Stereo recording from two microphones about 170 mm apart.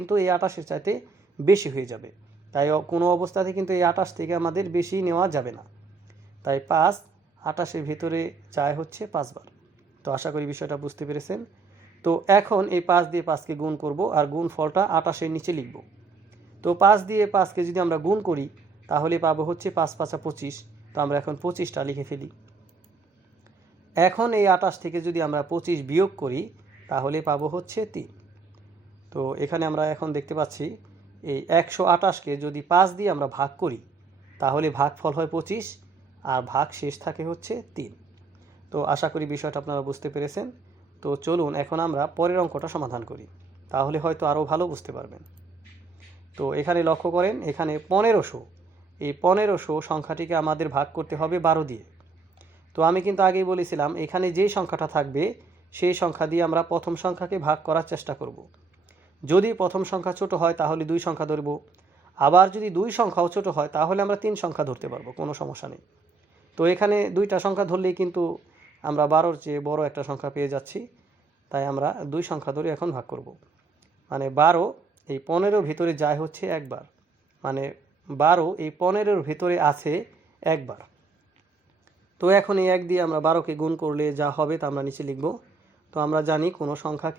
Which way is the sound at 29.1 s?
20° right (ahead or behind).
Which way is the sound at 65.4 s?
10° right (ahead or behind).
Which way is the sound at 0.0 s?
15° right (ahead or behind).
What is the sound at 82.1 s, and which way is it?
A man's voice, 15° right (ahead or behind).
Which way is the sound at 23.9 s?
15° right (ahead or behind).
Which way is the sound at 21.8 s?
15° right (ahead or behind).